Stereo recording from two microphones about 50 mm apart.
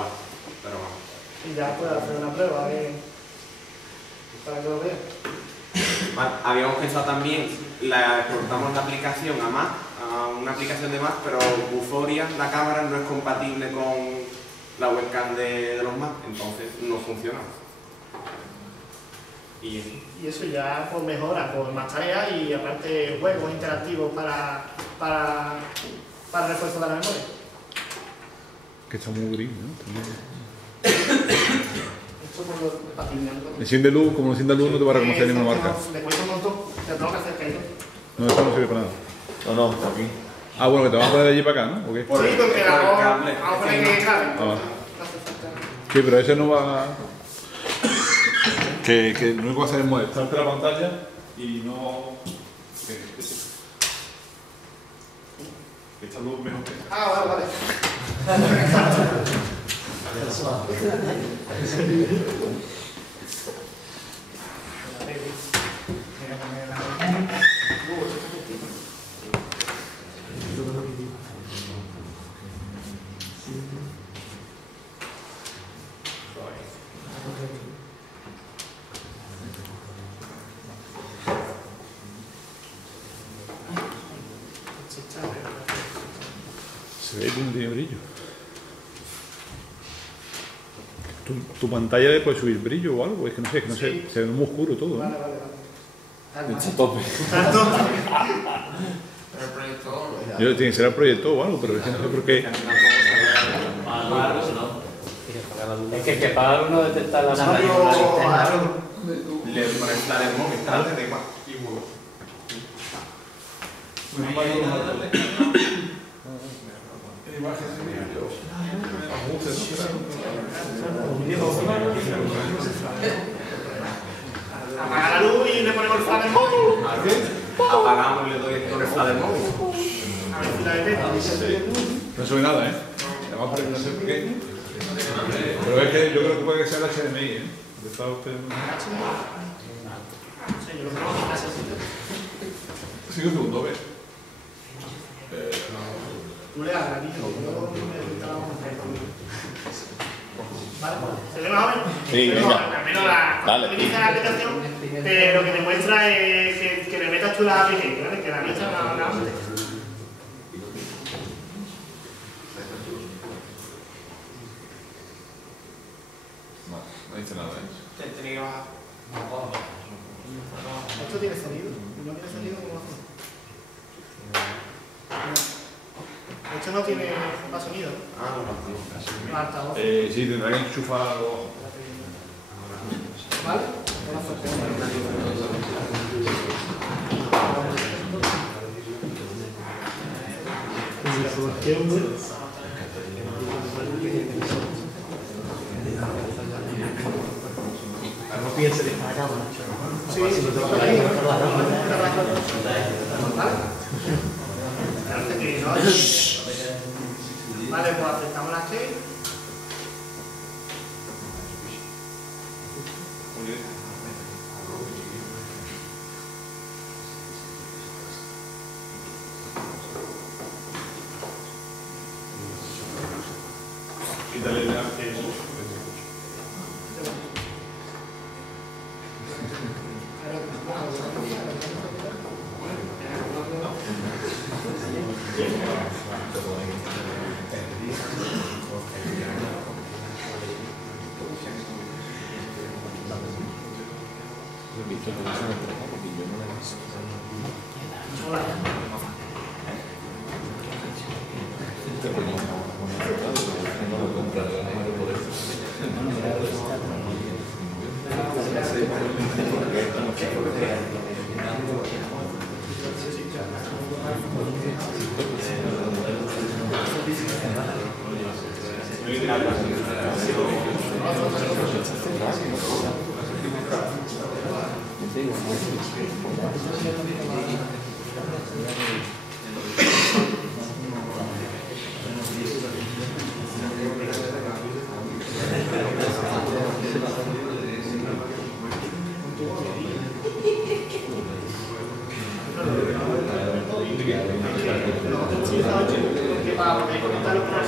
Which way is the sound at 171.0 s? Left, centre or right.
Centre.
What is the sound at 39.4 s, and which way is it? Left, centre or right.
Speech, left.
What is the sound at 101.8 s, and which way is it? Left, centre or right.
A man's voice, centre.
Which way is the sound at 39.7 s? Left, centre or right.
Centre.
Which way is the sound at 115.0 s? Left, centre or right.
Centre.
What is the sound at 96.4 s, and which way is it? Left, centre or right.
A man's voice, centre.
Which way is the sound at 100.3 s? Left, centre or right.
Centre.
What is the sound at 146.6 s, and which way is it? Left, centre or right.
A woman's voice, centre.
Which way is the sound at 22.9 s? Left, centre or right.
Centre.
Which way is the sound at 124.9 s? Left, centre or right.
Centre.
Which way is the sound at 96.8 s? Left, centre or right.
Centre.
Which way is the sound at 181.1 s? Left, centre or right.
Centre.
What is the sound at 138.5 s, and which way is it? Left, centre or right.
A woman's voice, centre.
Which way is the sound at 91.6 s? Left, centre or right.
Left.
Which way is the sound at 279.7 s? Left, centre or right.
Centre.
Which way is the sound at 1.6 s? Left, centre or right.
Centre.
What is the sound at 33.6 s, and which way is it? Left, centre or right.
A man's voice, centre.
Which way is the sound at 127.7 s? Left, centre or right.
Centre.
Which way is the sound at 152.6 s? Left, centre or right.
Centre.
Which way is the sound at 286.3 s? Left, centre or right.
Centre.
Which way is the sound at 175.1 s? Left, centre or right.
Centre.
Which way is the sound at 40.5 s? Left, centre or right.
Left.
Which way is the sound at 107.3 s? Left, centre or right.
Centre.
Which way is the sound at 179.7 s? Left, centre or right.
Centre.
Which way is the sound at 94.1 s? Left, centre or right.
Left.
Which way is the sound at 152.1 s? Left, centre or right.
Left.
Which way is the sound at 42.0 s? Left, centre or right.
Centre.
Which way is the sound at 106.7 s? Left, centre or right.
Left.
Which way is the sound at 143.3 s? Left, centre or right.
Centre.